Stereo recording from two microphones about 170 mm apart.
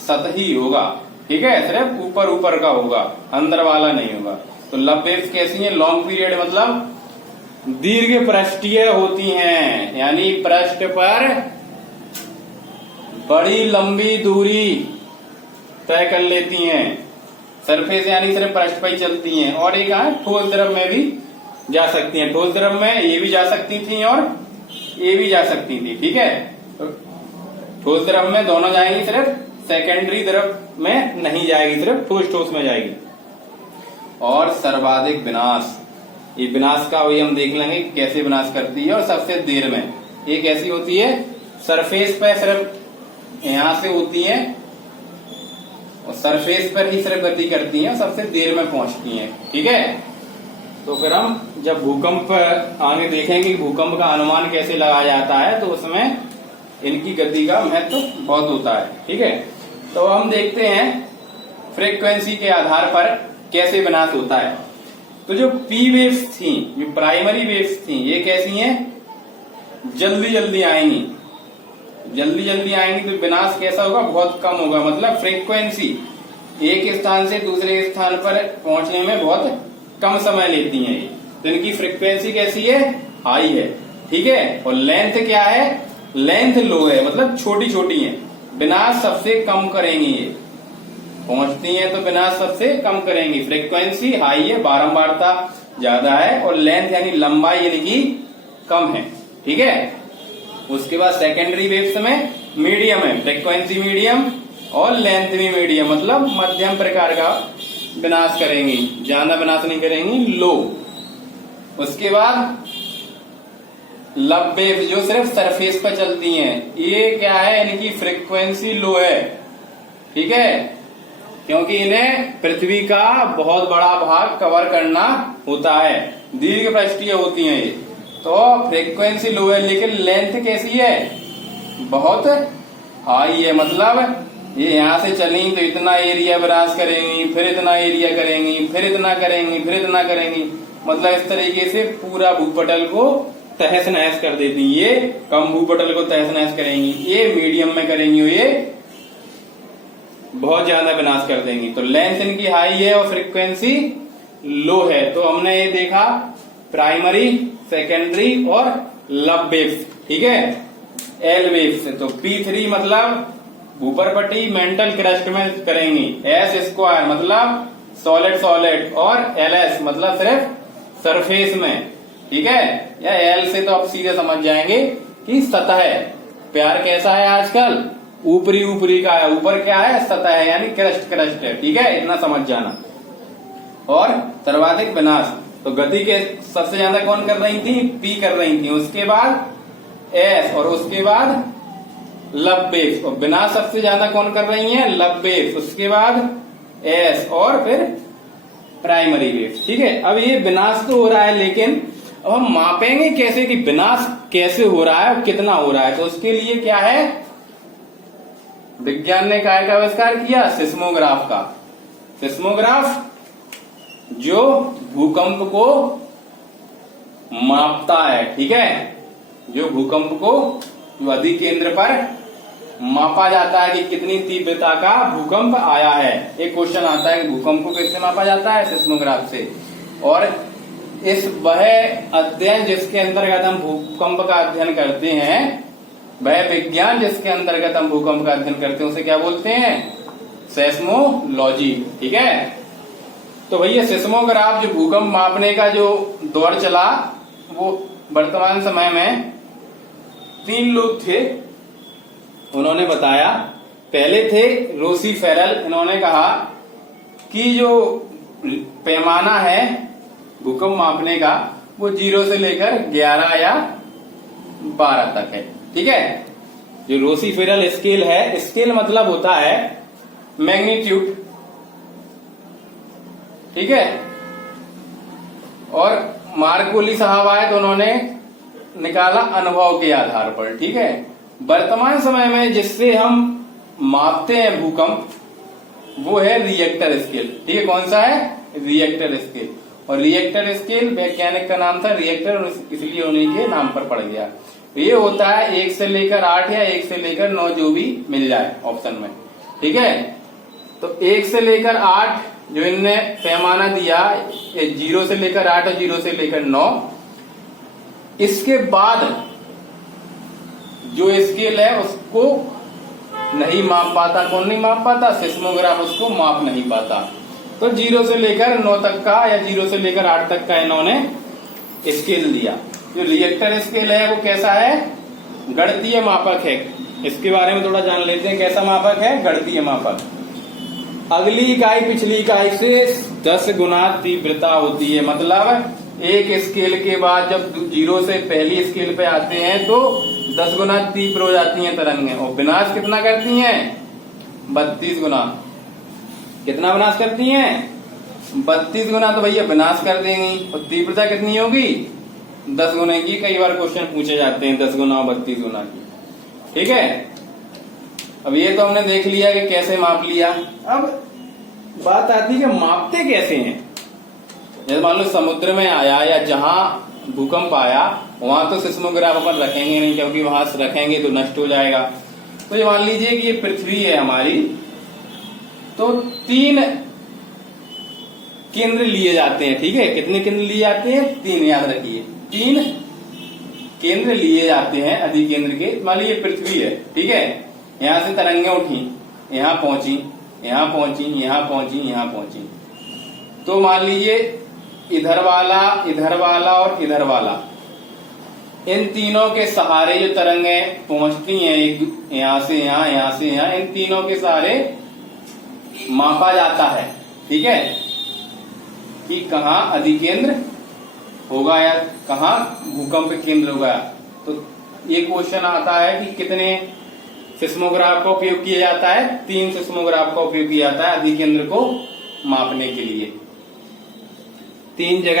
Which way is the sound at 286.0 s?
20° right (ahead or behind).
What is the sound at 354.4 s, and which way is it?
A man's voice, 40° right (ahead or behind).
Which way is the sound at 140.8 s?
20° right (ahead or behind).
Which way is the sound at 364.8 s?
35° right (ahead or behind).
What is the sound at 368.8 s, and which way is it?
A man's voice, 35° right (ahead or behind).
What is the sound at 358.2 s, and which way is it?
A man's voice, 30° right (ahead or behind).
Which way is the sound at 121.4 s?
45° right (ahead or behind).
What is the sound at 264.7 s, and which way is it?
Speech, 15° right (ahead or behind).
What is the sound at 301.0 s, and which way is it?
A man's voice, 15° right (ahead or behind).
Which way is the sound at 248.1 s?
15° right (ahead or behind).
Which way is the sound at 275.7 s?
15° right (ahead or behind).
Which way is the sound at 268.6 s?
25° right (ahead or behind).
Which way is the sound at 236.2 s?
20° right (ahead or behind).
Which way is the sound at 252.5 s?
40° right (ahead or behind).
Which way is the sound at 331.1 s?
30° right (ahead or behind).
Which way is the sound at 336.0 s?
15° right (ahead or behind).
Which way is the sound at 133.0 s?
20° right (ahead or behind).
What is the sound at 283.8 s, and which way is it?
A man's voice, 35° right (ahead or behind).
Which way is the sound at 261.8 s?
15° right (ahead or behind).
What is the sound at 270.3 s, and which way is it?
A man's voice, 30° right (ahead or behind).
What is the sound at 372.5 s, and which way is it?
A man's voice, 20° right (ahead or behind).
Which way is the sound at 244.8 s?
20° right (ahead or behind).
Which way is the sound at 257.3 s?
15° right (ahead or behind).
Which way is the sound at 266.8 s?
35° right (ahead or behind).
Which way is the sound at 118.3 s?
20° right (ahead or behind).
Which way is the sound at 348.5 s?
15° right (ahead or behind).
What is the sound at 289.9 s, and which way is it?
A man's voice, 25° right (ahead or behind).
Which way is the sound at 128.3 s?
20° right (ahead or behind).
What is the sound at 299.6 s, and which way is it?
A man's voice, 15° right (ahead or behind).